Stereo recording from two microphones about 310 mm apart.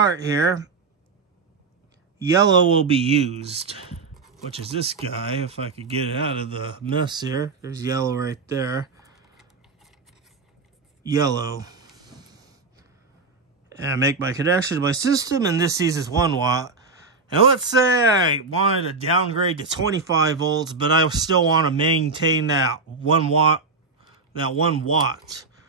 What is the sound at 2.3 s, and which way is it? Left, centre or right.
Speech, centre.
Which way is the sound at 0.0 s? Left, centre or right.
Centre.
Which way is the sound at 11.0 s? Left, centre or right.
Centre.